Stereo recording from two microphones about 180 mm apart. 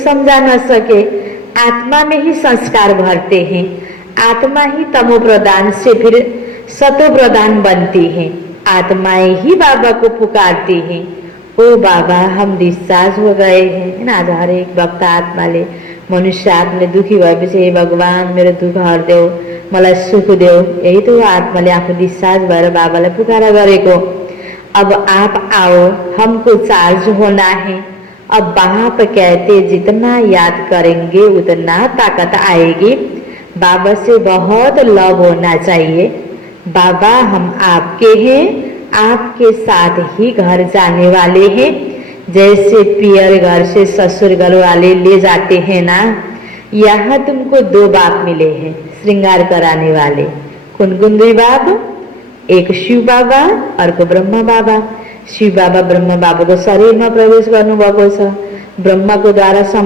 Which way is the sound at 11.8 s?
50° right (ahead or behind).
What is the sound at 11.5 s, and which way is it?
A man's voice, 25° right (ahead or behind).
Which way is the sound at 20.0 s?
45° right (ahead or behind).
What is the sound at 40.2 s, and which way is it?
Speech, 50° right (ahead or behind).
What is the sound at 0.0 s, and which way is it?
A woman's voice, 45° right (ahead or behind).